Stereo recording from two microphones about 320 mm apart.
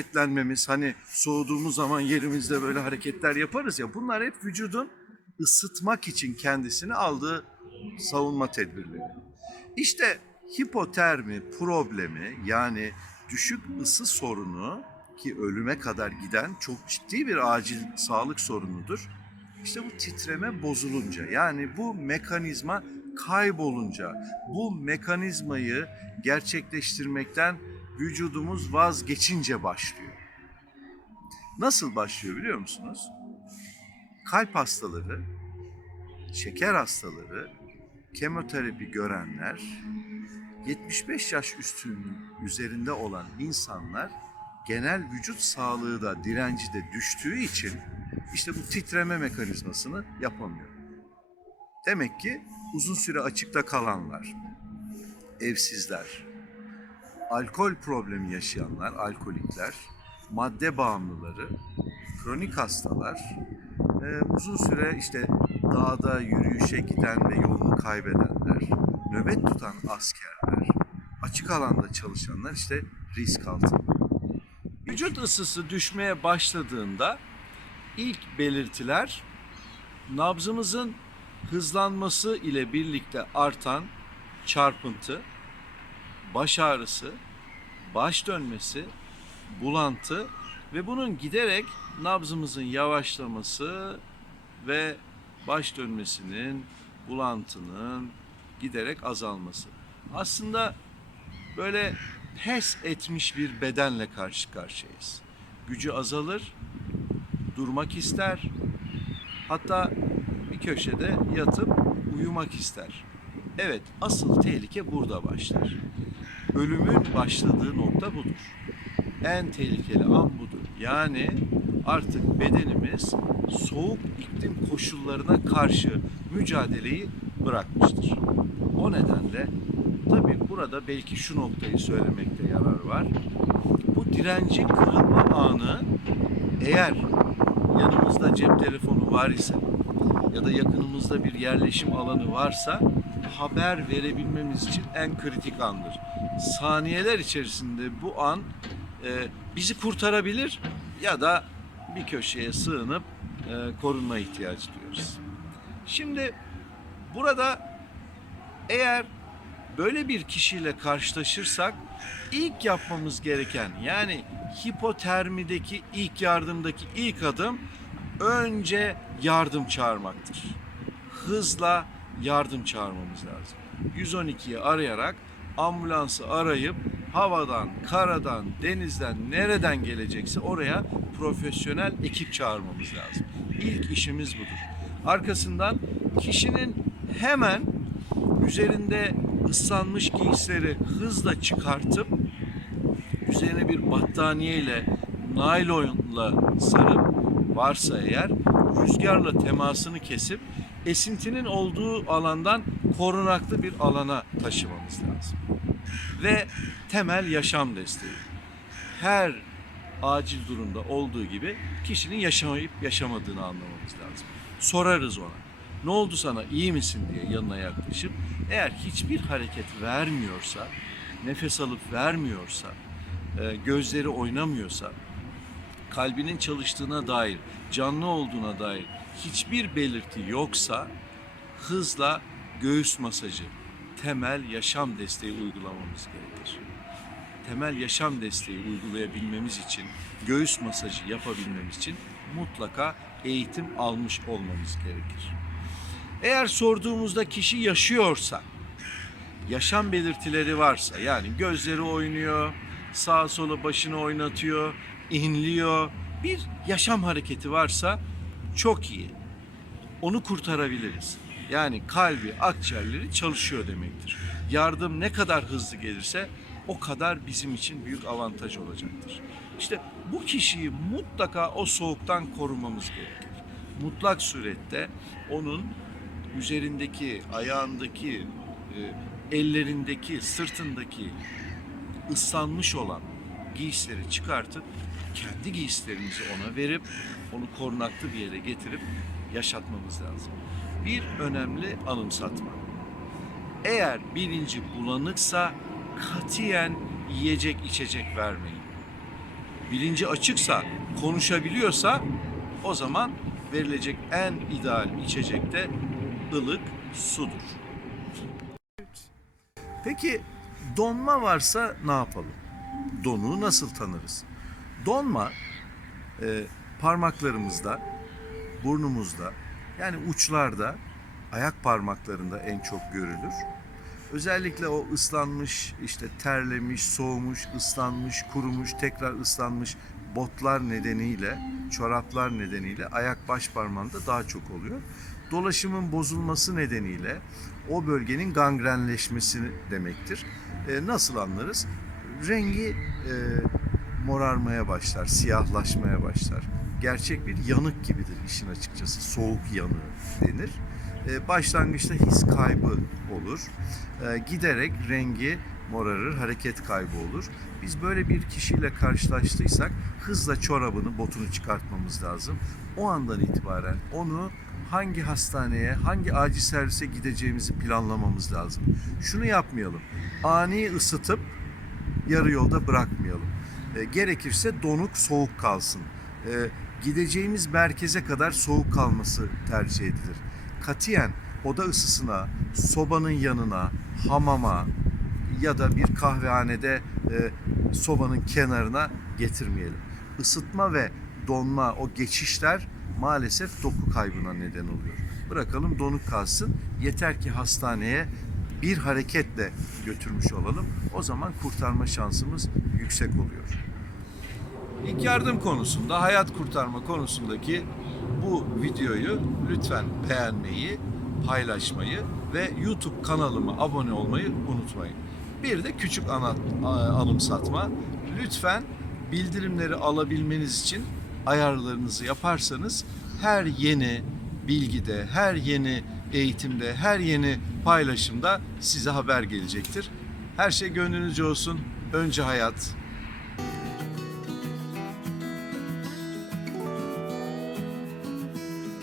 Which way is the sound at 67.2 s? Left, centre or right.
Left.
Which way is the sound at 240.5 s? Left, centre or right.
Centre.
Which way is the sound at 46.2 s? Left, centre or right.
Centre.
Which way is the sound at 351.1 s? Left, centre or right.
Centre.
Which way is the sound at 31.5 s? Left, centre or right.
Centre.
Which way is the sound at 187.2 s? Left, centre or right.
Centre.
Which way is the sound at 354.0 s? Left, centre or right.
Centre.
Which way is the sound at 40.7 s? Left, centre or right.
Centre.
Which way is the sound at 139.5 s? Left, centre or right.
Right.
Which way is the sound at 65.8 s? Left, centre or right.
Centre.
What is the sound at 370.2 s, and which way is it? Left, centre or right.
Speech, centre.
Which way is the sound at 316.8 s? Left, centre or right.
Centre.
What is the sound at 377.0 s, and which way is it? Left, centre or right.
Speech, centre.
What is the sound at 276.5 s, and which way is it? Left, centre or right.
A man's voice, centre.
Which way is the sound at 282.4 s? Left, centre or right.
Centre.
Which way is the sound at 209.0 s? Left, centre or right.
Centre.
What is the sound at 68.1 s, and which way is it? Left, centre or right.
Speech, left.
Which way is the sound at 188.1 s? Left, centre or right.
Right.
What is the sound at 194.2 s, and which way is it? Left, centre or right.
Speech, centre.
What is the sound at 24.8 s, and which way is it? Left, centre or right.
A man's voice, centre.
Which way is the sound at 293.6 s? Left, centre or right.
Centre.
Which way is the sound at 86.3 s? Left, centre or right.
Centre.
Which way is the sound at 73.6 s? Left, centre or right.
Left.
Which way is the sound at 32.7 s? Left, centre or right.
Centre.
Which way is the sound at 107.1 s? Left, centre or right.
Right.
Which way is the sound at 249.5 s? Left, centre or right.
Centre.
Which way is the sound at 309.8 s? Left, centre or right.
Centre.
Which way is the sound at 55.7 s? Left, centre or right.
Centre.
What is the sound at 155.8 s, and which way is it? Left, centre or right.
Speech, centre.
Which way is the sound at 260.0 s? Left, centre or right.
Centre.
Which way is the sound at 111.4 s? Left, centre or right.
Right.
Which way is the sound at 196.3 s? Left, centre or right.
Left.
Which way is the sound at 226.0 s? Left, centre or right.
Centre.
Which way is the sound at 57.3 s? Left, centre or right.
Centre.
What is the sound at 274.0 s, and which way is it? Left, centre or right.
A man's voice, centre.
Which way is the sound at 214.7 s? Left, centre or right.
Centre.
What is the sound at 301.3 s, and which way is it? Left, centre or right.
Speech, centre.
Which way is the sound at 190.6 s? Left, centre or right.
Centre.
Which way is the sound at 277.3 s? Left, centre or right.
Centre.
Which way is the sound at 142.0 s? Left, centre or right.
Centre.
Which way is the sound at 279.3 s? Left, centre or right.
Centre.